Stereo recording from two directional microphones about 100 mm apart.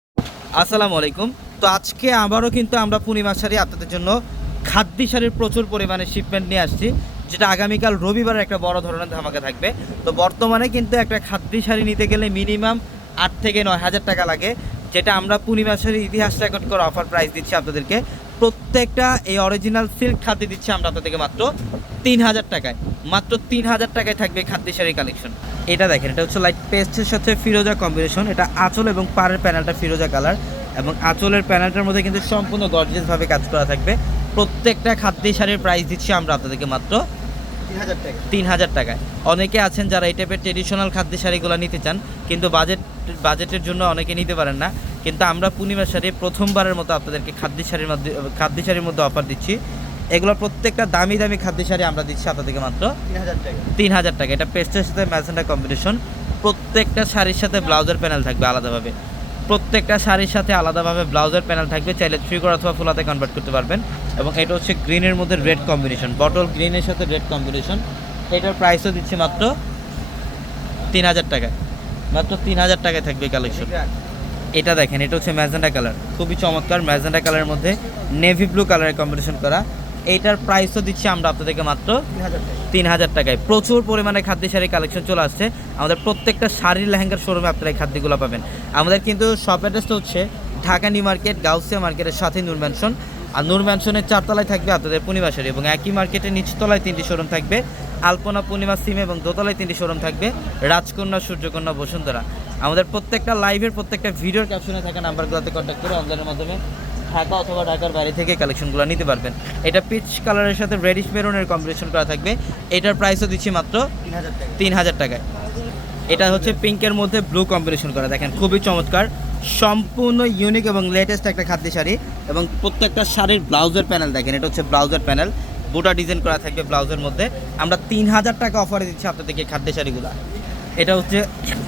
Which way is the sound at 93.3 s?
40° left (ahead or behind).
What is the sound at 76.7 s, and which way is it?
Speech, 15° left (ahead or behind).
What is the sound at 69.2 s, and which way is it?
Speech, centre (ahead or behind).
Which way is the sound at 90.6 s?
30° left (ahead or behind).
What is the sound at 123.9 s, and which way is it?
Speech, 45° left (ahead or behind).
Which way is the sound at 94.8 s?
15° left (ahead or behind).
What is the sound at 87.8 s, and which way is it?
Speech, 15° left (ahead or behind).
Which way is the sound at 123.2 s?
80° left.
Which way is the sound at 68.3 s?
40° left (ahead or behind).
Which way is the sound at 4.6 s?
20° left (ahead or behind).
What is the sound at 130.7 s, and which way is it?
Speech, 15° left (ahead or behind).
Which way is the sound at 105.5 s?
70° left (ahead or behind).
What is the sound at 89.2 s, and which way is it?
A man's voice, 40° left (ahead or behind).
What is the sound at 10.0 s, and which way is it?
Speech, 30° left (ahead or behind).